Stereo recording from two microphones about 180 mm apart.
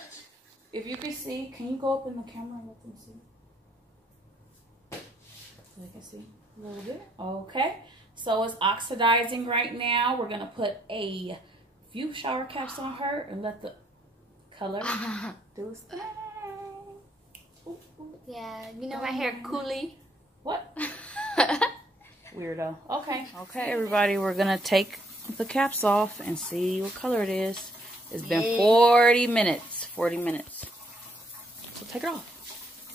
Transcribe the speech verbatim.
If you can see, can you go up in the camera and let them see? So they can see a little bit. Okay. So it's oxidizing right now. We're going to put a few shower caps on her and let the color do its thing. Ooh, ooh. Yeah, you know my hair coolie. What? Weirdo. Okay. Okay, everybody, we're going to take the caps off and see what color it is. It's been forty minutes. forty minutes. So take it off.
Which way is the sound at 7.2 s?
25° right (ahead or behind).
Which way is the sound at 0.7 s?
20° right (ahead or behind).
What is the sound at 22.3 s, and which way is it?
A woman's voice, 15° right (ahead or behind).